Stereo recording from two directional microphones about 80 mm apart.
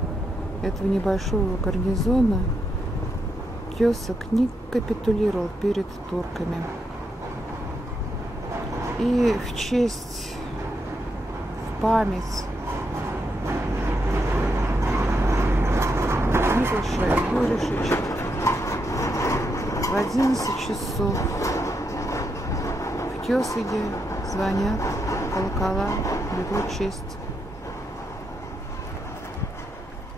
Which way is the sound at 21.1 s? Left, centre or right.
Left.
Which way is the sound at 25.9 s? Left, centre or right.
Left.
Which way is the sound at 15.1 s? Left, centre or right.
Right.